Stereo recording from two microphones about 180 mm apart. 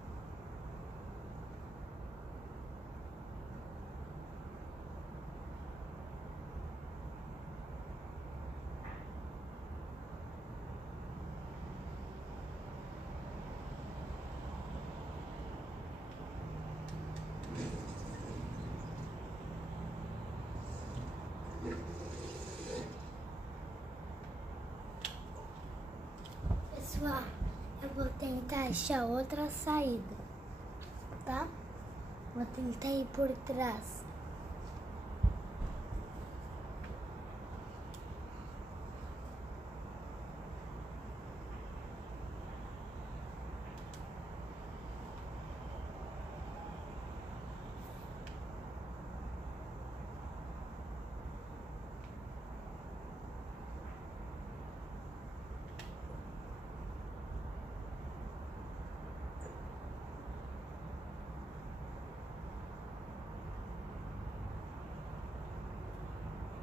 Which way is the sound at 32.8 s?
20° right (ahead or behind).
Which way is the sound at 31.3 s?
10° right (ahead or behind).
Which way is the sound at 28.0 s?
20° right (ahead or behind).